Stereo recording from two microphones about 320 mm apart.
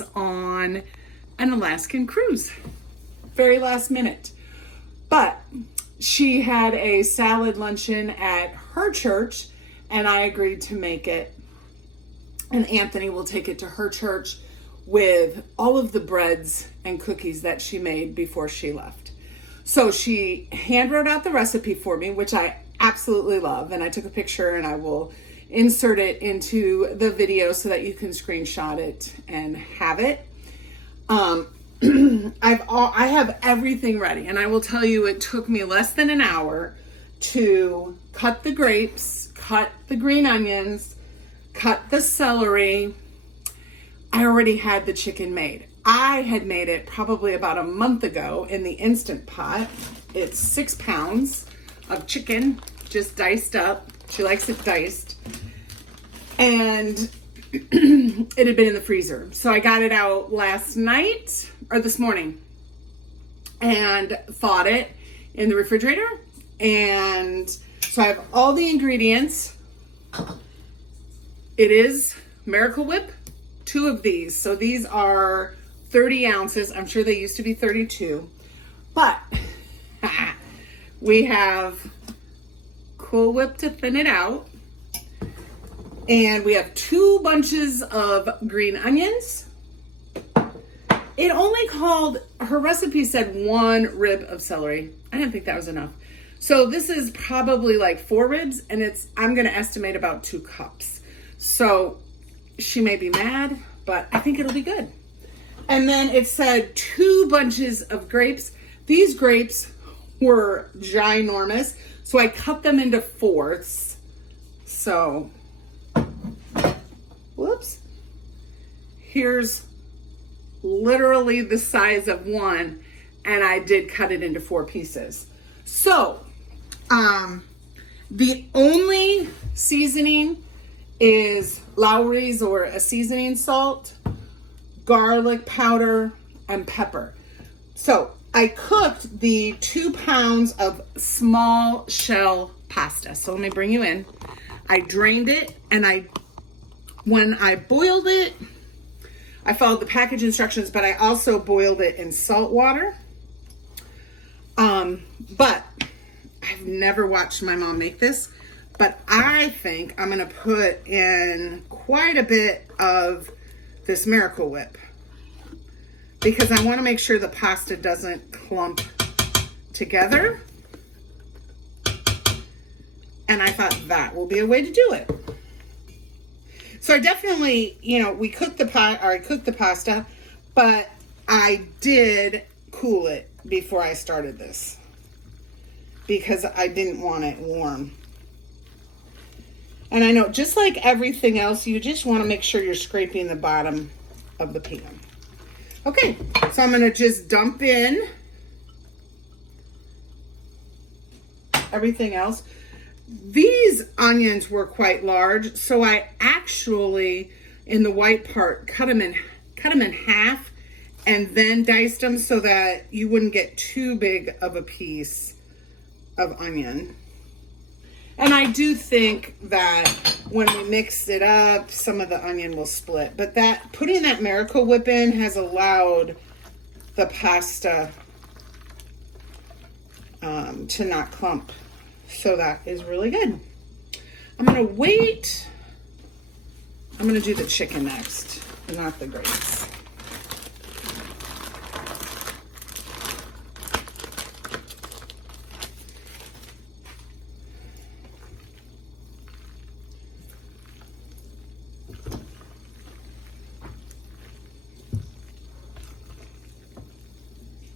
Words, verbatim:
on an Alaskan cruise. Very last minute. But she had a salad luncheon at her church, and I agreed to make it. And Anthony will take it to her church with all of the breads and cookies that she made before she left. So she hand wrote out the recipe for me, which I absolutely love. And I took a picture, and I will insert it into the video so that you can screenshot it and have it. Um, I've all, I have everything ready, and I will tell you it took me less than an hour to cut the grapes, cut the green onions, cut the celery. I already had the chicken made. I had made it probably about a month ago in the Instant Pot. It's six pounds of chicken, just diced up. She likes it diced. And it had been in the freezer. So I got it out last night or this morning and thawed it in the refrigerator. And so I have all the ingredients. It is Miracle Whip, two of these. So these are thirty ounces. I'm sure they used to be thirty-two. But we have Cool Whip to thin it out. And we have two bunches of green onions. It only called, her recipe said one rib of celery. I didn't think that was enough. So this is probably like four ribs, and it's, I'm going to estimate about two cups. So she may be mad, but I think it'll be good. And then it said two bunches of grapes. These grapes were ginormous, so I cut them into fourths. So, whoops. Here's literally the size of one, and I did cut it into four pieces. So, um, the only seasoning is Lawry's or a seasoning salt, garlic powder, and pepper. So I cooked the two pounds of small shell pasta. So let me bring you in. I drained it, and I, when I boiled it, I followed the package instructions, but I also boiled it in salt water. Um, but I've never watched my mom make this, but I think I'm gonna put in quite a bit of this Miracle Whip because I wanna make sure the pasta doesn't clump together. And I thought that will be a way to do it. So I definitely, you know, we cooked the pot, or I cooked the pasta, but I did cool it before I started this because I didn't want it warm. And I know, just like everything else, you just want to make sure you're scraping the bottom of the pan. Okay, so I'm going to just dump in everything else. These onions were quite large, so I actually, in the white part, cut them in, cut them in half and then diced them so that you wouldn't get too big of a piece of onion. And I do think that when we mix it up, some of the onion will split. But that putting that Miracle Whip in has allowed the pasta um, to not clump. So that is really good. I'm gonna wait. I'm gonna do the chicken next, not the grapes.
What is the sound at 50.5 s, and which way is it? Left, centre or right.
A woman's voice, centre.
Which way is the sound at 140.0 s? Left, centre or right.
Right.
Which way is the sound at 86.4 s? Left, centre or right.
Centre.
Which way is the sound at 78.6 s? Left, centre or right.
Centre.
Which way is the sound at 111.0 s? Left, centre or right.
Right.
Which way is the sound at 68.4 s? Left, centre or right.
Centre.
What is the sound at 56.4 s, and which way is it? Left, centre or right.
Speech, right.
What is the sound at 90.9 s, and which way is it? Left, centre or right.
Speech, centre.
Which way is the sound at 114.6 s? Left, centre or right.
Centre.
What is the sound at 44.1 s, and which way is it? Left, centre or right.
Speech, centre.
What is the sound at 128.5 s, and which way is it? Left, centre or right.
Speech, centre.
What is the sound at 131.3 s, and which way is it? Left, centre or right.
Speech, centre.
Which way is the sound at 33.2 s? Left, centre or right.
Centre.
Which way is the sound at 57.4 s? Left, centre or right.
Centre.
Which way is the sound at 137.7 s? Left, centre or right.
Right.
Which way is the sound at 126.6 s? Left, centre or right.
Centre.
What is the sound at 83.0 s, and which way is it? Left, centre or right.
Speech, centre.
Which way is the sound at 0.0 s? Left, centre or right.
Centre.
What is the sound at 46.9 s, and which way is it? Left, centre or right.
Speech, centre.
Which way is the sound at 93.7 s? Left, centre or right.
Centre.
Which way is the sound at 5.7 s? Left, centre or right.
Centre.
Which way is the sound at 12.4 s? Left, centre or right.
Centre.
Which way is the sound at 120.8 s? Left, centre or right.
Centre.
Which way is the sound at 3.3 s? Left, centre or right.
Centre.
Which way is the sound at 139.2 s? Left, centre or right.
Centre.